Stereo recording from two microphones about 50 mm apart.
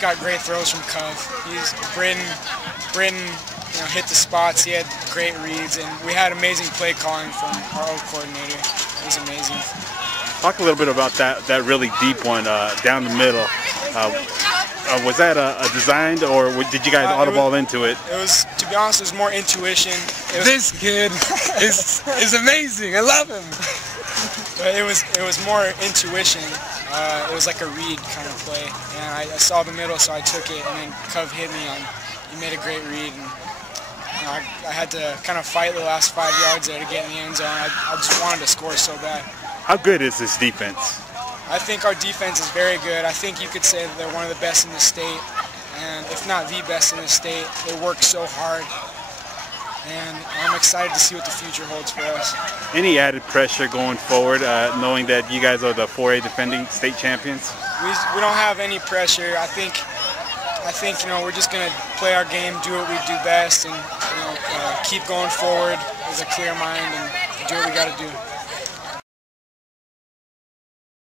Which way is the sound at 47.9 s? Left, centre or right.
Centre.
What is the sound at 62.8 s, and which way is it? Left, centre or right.
Speech, left.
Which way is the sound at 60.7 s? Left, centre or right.
Centre.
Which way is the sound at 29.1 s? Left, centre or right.
Centre.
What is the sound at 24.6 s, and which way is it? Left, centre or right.
Speech, centre.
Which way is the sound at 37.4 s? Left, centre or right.
Right.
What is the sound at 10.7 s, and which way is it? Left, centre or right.
Speech, centre.